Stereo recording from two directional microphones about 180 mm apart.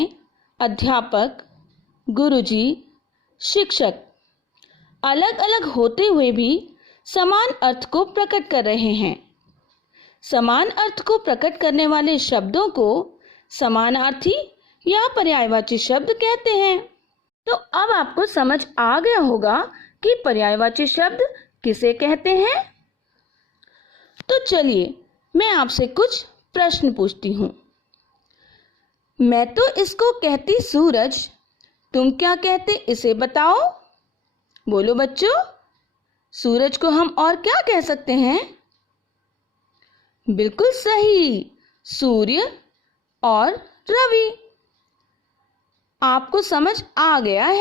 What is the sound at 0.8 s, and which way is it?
A woman's voice, 25° left (ahead or behind).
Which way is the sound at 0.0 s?
25° left (ahead or behind).